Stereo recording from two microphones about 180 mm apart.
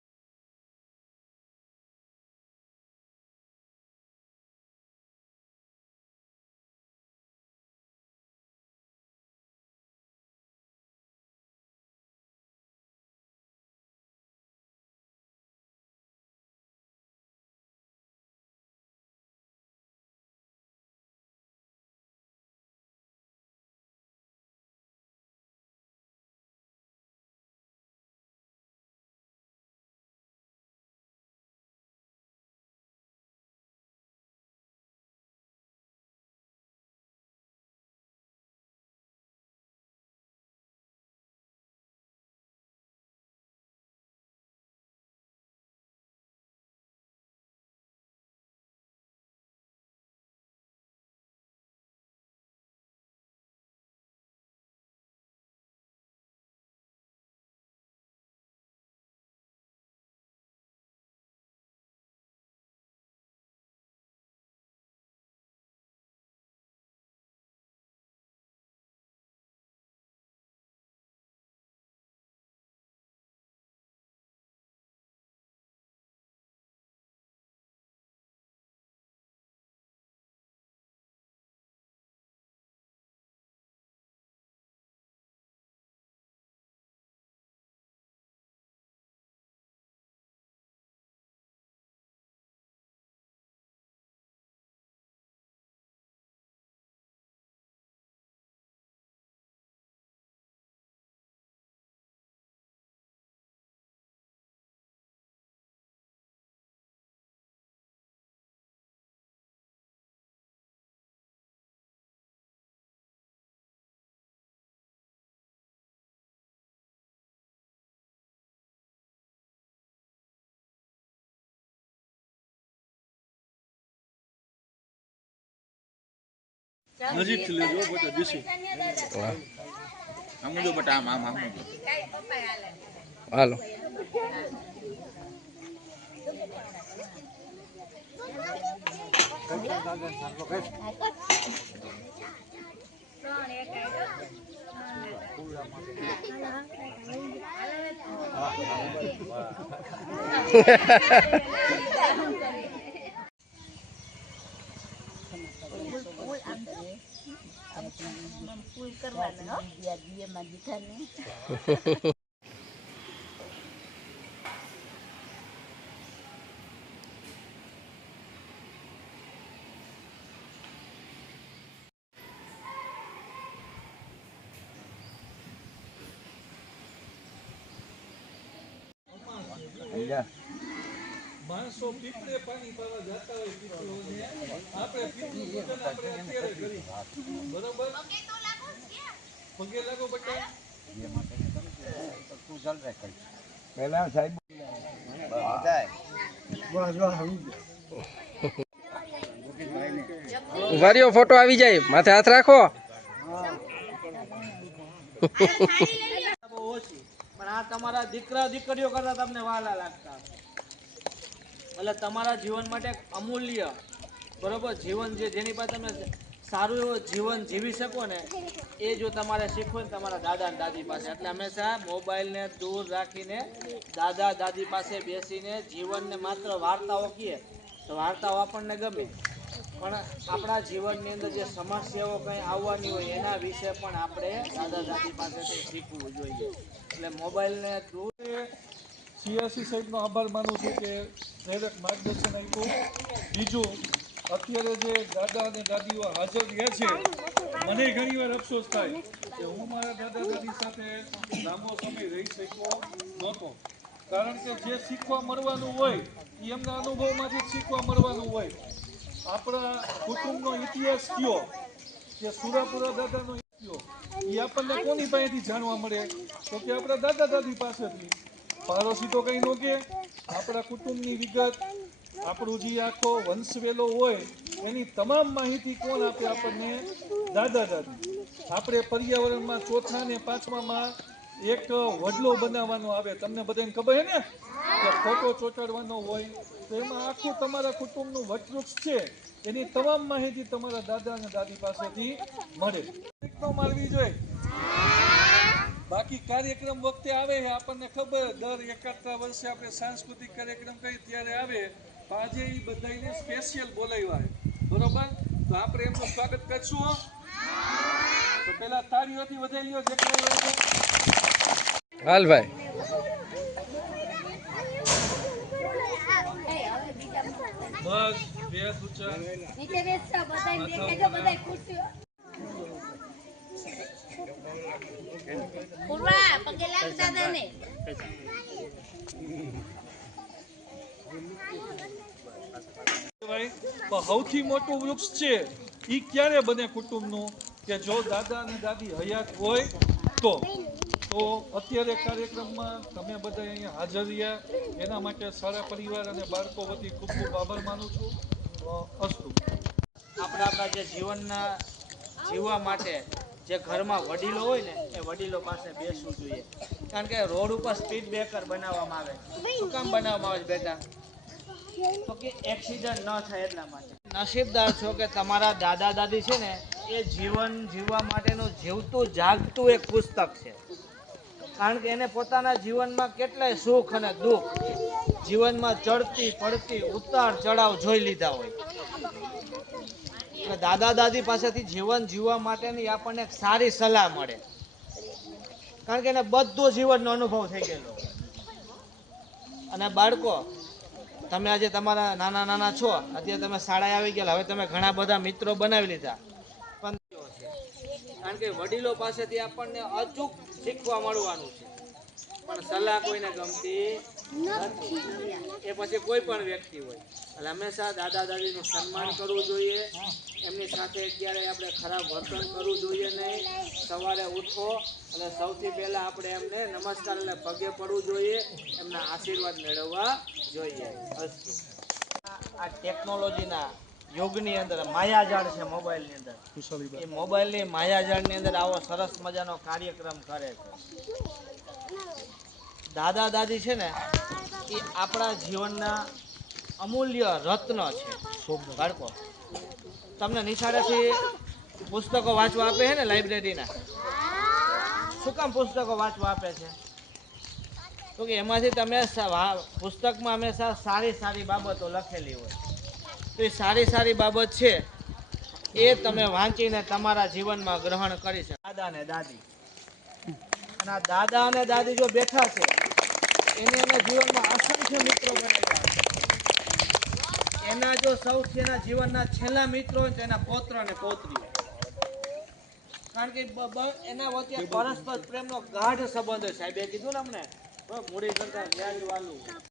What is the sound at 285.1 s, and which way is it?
A man's voice, 10° right (ahead or behind).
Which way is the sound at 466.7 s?
35° left (ahead or behind).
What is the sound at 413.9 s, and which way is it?
A man's voice, 15° right (ahead or behind).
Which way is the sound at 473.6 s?
40° right (ahead or behind).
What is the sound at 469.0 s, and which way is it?
A man's voice, 65° right (ahead or behind).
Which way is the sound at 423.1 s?
10° right (ahead or behind).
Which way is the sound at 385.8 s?
15° right (ahead or behind).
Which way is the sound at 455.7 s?
15° right (ahead or behind).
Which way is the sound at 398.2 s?
10° right (ahead or behind).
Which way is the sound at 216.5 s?
15° right (ahead or behind).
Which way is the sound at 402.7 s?
5° right (ahead or behind).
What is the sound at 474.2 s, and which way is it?
Speech, 25° right (ahead or behind).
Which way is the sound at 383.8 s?
15° right (ahead or behind).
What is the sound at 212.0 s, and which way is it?
A man's voice, 5° right (ahead or behind).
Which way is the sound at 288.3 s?
15° right (ahead or behind).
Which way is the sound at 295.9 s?
30° right (ahead or behind).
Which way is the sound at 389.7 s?
15° right (ahead or behind).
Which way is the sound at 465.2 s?
40° left (ahead or behind).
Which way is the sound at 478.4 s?
55° left (ahead or behind).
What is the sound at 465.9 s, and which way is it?
Crack, 35° left (ahead or behind).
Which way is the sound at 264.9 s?
15° right (ahead or behind).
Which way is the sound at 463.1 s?
35° left (ahead or behind).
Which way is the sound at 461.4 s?
10° right (ahead or behind).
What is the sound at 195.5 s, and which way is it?
Speech, centre (ahead or behind).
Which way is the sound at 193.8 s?
20° left (ahead or behind).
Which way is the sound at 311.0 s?
40° left (ahead or behind).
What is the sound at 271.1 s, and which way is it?
A man's voice, 20° right (ahead or behind).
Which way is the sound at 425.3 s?
Centre (ahead or behind).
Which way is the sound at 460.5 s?
5° right (ahead or behind).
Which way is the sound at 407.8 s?
10° right (ahead or behind).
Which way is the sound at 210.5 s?
60° left (ahead or behind).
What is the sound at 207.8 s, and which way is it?
Speech, 5° right (ahead or behind).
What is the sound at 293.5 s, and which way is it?
Speech, 15° right (ahead or behind).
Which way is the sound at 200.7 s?
Centre (ahead or behind).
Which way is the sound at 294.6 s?
30° left (ahead or behind).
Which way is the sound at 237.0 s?
15° right (ahead or behind).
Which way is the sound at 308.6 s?
15° right (ahead or behind).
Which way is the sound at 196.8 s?
10° right (ahead or behind).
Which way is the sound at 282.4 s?
15° right (ahead or behind).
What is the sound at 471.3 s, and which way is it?
Tap, 15° right (ahead or behind).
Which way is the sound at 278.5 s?
25° right (ahead or behind).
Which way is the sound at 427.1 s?
10° right (ahead or behind).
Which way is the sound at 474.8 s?
5° right (ahead or behind).